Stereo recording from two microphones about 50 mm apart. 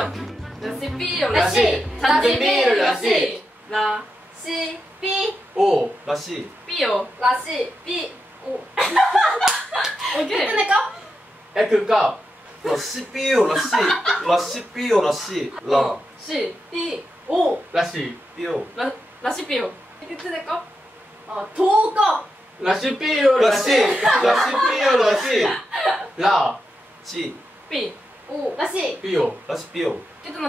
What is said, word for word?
ラシピーらしい。タジビールらしい。ラシピオらしい。ピオらしい。ピオ。オッケー。Kita neko? Eh kau. ラシピオらしい。ラシピオらしい。ラシピオらしい。ピオ。ララシピオ。Kita neko? あ、とおか。ラシピオらしい。ラシピオらしい。ラシピオらしい。ピオらしピオ。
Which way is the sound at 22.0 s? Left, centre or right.
Centre.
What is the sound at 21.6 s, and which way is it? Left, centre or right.
Speech, right.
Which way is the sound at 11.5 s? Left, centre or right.
Centre.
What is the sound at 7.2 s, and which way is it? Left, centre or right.
Speech, centre.